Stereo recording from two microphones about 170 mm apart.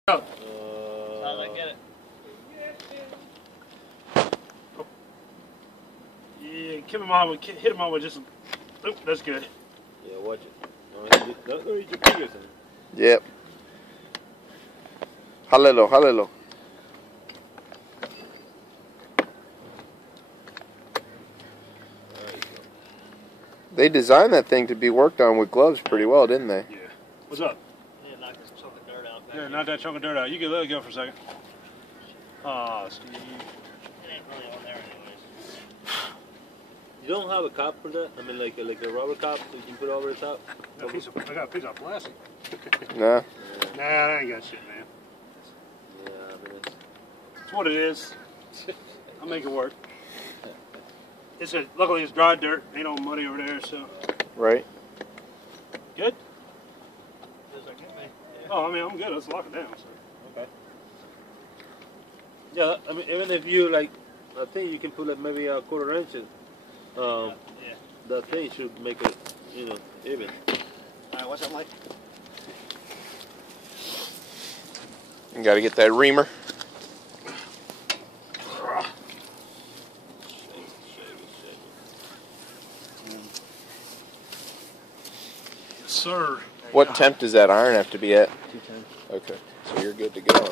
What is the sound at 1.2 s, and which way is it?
Speech, 35° left (ahead or behind).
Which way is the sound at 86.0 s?
10° left (ahead or behind).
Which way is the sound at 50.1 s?
15° left (ahead or behind).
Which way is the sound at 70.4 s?
30° left (ahead or behind).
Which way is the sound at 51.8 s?
10° left (ahead or behind).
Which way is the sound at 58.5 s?
20° left (ahead or behind).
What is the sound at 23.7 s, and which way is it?
Speech, 20° left (ahead or behind).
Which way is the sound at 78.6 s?
10° left (ahead or behind).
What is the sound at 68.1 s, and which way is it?
Speech, 30° right (ahead or behind).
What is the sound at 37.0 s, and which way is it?
Speech, 30° right (ahead or behind).